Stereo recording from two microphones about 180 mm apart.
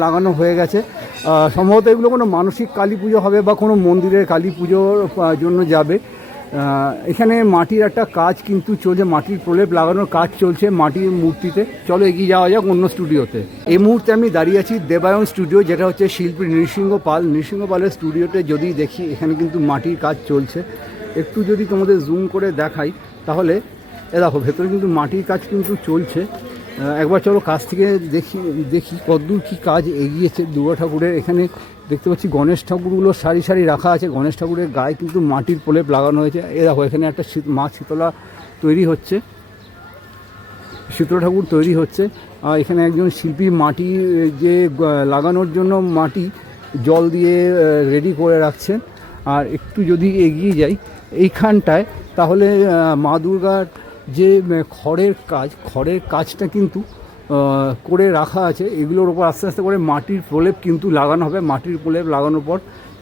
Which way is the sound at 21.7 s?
10° left (ahead or behind).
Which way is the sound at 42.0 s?
25° left (ahead or behind).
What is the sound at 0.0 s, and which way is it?
Speech, 15° left (ahead or behind).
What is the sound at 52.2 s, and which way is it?
Speech, 20° left (ahead or behind).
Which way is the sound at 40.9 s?
10° left (ahead or behind).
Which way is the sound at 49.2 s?
5° left (ahead or behind).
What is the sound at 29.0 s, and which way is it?
Speech, 30° left (ahead or behind).